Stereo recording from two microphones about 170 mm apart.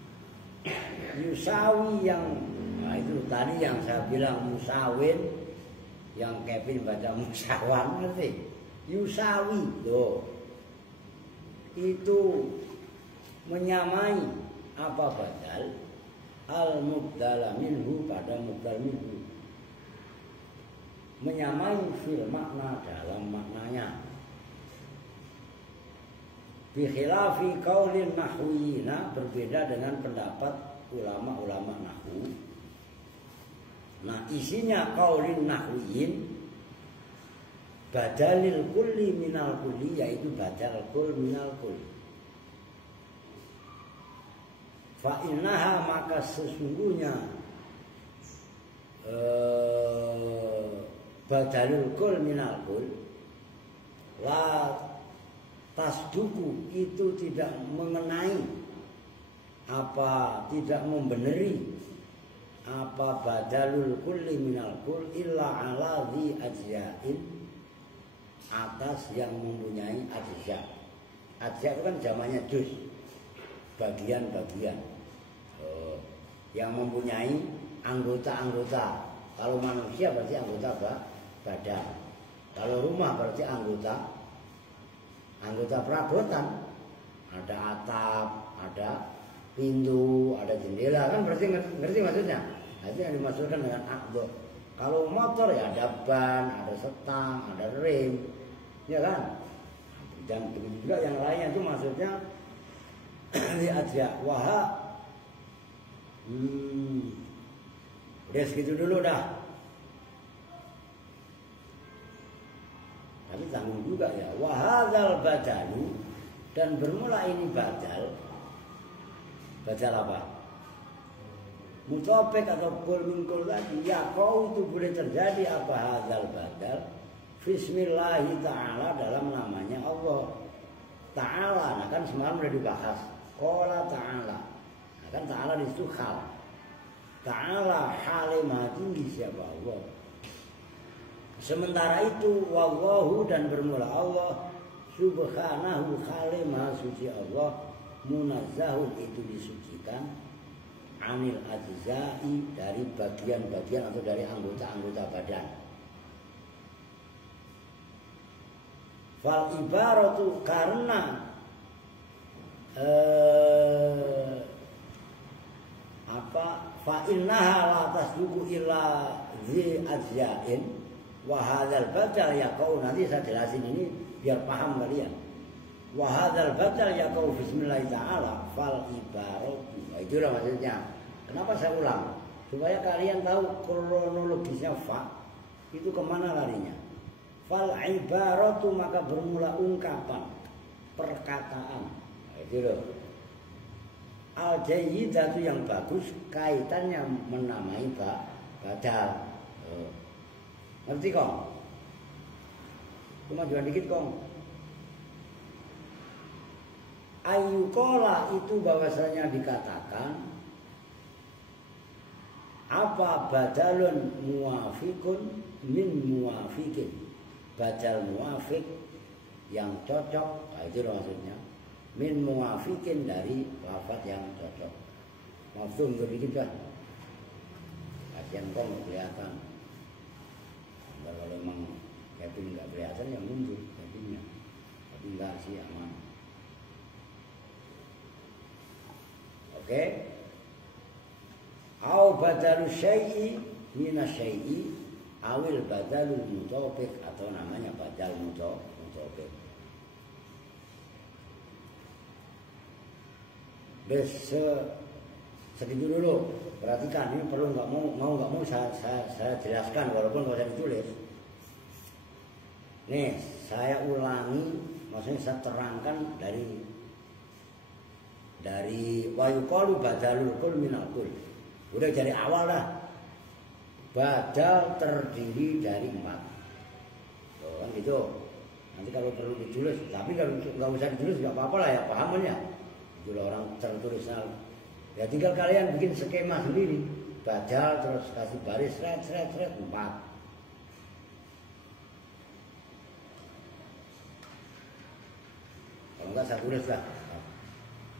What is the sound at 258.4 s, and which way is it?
A man's voice, 50° right (ahead or behind).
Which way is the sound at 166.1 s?
50° right (ahead or behind).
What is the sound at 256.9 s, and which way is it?
A man's voice, 50° right (ahead or behind).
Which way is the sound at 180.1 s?
55° right (ahead or behind).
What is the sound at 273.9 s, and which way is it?
Speech, 55° right (ahead or behind).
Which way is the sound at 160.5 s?
50° right (ahead or behind).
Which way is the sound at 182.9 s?
50° right (ahead or behind).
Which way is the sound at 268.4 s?
50° right (ahead or behind).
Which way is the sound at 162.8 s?
50° right (ahead or behind).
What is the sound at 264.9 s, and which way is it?
A man's voice, 50° right (ahead or behind).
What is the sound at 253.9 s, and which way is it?
A man's voice, 50° right (ahead or behind).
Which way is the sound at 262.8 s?
50° right (ahead or behind).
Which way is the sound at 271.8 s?
50° right (ahead or behind).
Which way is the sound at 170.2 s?
50° right (ahead or behind).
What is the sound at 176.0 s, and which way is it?
A man's voice, 50° right (ahead or behind).